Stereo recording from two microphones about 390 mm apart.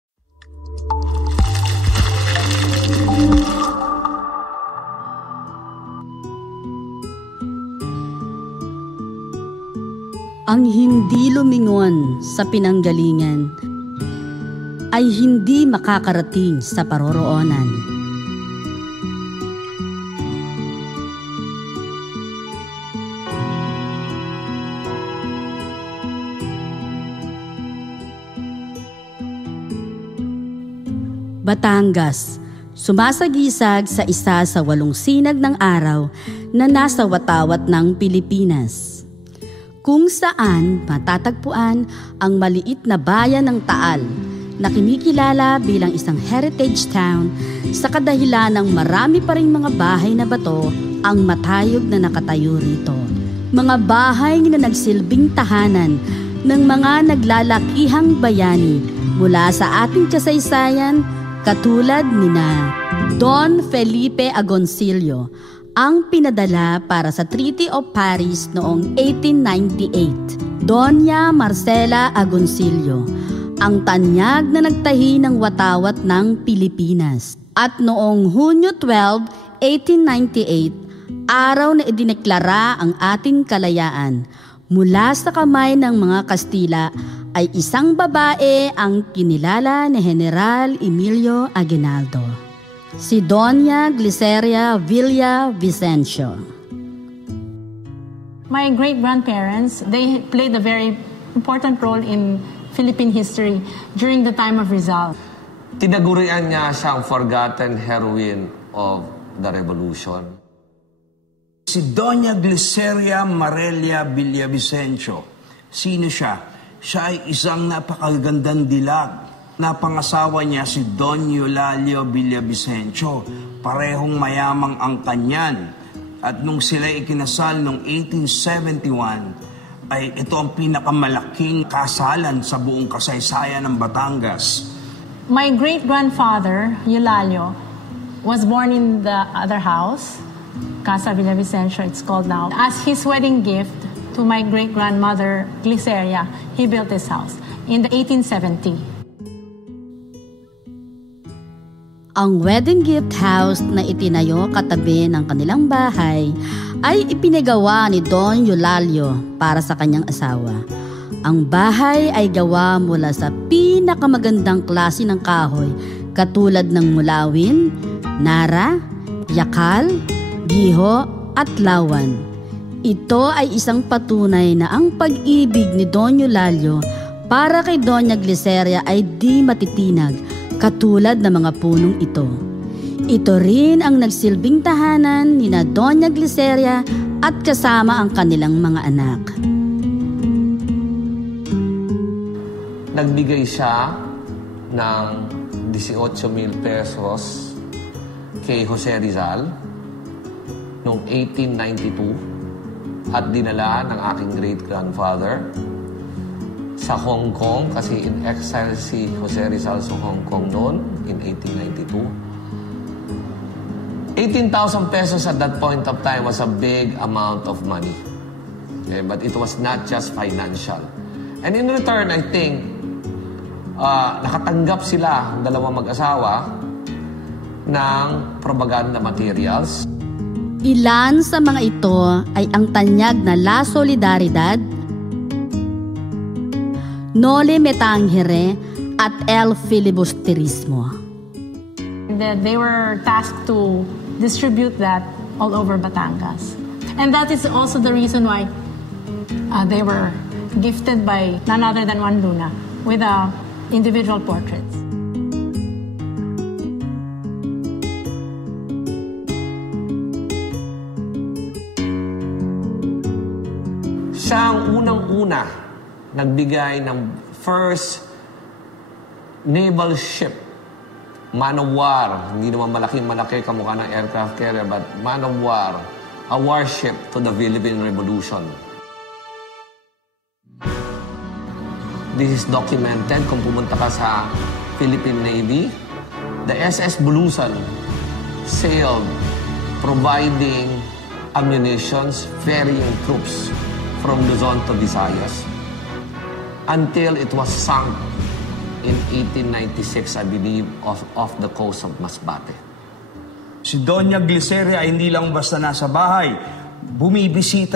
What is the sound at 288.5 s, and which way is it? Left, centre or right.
A man's voice, left.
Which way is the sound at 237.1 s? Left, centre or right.
Centre.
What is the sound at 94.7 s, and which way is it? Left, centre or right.
Speech, centre.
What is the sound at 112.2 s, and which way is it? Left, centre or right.
A man's voice, left.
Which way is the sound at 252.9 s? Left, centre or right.
Left.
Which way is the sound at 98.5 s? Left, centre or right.
Left.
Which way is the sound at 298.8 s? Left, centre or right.
Left.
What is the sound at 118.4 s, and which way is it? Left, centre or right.
A man's voice, left.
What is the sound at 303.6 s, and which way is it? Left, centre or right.
A man's voice, left.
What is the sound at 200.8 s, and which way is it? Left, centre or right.
Speech, left.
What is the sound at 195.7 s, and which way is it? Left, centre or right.
Speech, left.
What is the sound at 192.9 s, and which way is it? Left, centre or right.
Speech, left.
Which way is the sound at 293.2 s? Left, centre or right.
Left.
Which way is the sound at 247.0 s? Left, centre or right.
Left.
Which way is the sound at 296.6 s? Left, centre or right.
Left.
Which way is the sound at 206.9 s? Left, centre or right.
Left.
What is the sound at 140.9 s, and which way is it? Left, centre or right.
A woman's voice, left.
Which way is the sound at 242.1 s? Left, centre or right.
Left.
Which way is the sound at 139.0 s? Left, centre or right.
Left.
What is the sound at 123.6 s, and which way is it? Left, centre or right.
A man's voice, left.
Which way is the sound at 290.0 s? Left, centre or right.
Left.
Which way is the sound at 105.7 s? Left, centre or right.
Left.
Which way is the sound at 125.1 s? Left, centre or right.
Left.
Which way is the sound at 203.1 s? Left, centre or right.
Left.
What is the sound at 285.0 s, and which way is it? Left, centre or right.
A man's voice, left.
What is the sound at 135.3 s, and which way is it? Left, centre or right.
A man's voice, left.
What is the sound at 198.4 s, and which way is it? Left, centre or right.
Speech, left.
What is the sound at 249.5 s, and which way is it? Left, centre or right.
A woman's voice, left.